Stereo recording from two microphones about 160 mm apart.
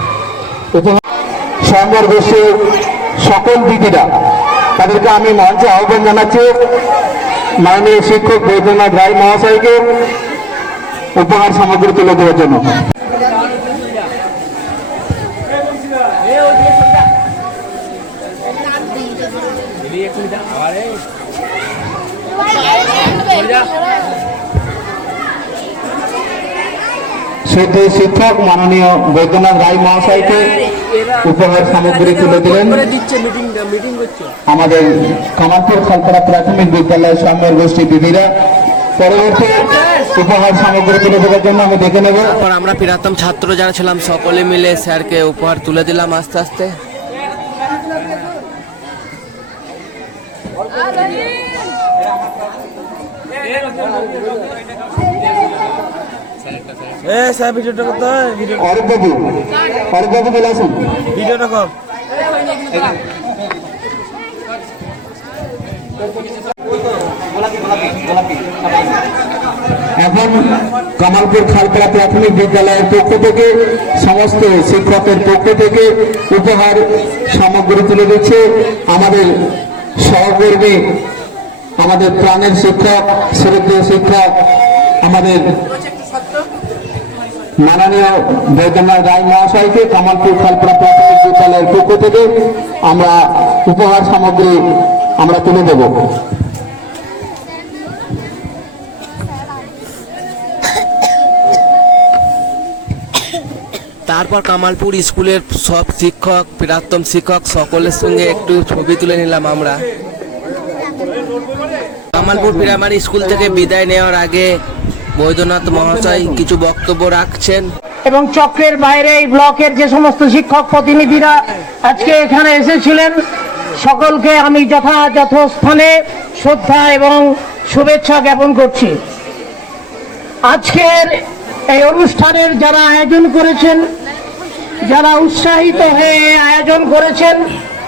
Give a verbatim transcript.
সংঘের বসে সকল দিদিরা তাদেরকে আমি মঞ্চে আহ্বান জানাচ্ছি মাননীয় শিক্ষক বৈদ্যনাথ রায় মহাশয়কে উপহার সামগ্রী তুলে দেওয়ার জন্য। শ্রদ্ধেয় শিক্ষক মাননীয় বৈদ্যনাথ রায় মহাশয়কে উপহার সামগ্রী তুলে দিলেন আমাদের কামারপুর খালপাড়া প্রাথমিক বিদ্যালয়ের সামনের গোষ্ঠী দিদিরা। পরবর্তী উপহার সামগ্রী তুলে দেওয়ার জন্য আমি দেখে নেব। আমরা প্রাক্তন ছাত্র যারা ছিলাম সকলে মিলে স্যারকে উপহার তুলে দিলাম আস্তে আস্তে। ভিডিওটা করতে অরূপবাবু অরূপবাবু চলে আসুন ভিডিওটা কর। এখন কামালপুর খালপাড়া প্রাথমিক বিদ্যালয়ের পক্ষ থেকে সমস্ত শিক্ষকের পক্ষ থেকে উপহার সামগ্রী তুলে দিচ্ছে আমাদের সহকর্মী আমাদের প্রাণের শিক্ষক শ্রদ্ধেয় শিক্ষক আমাদের মাননীয় বৈদ্যনাথ রায় মহাশয়কে কামালপুর খালপাড়া প্রাথমিক বিদ্যালয়ের পক্ষ থেকে আমরা উপহার সামগ্রী আমরা তুলে দেব। তারপর কামালপুর স্কুলের সব শিক্ষক প্রাক্তন শিক্ষক সকলের সঙ্গে একটু ছবি তুলে নিলাম আমরা। কামালপুর প্রাইমারি স্কুল থেকে বিদায় নেওয়ার আগে বৈদ্যনাথ মহাশয় কিছু বক্তব্য রাখছেন এবং চক্রের বাইরে এই ব্লকের যে সমস্ত শিক্ষক প্রতিনিধিরা আজকে এখানে এসেছিলেন সকলকে আমি যথাযথ স্থানে শ্রদ্ধা এবং শুভেচ্ছা জ্ঞাপন করছি। আজকের এই অনুষ্ঠানের যারা আয়োজন করেছেন যারা উৎসাহিত হয়ে আয়োজন করেছেন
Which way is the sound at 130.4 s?
Centre (ahead or behind).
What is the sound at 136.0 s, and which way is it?
Music, 60° right (ahead or behind).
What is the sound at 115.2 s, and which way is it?
Speech, 90° right.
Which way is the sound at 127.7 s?
5° left (ahead or behind).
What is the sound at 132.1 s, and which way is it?
A man's voice, 35° right (ahead or behind).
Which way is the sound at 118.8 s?
Centre (ahead or behind).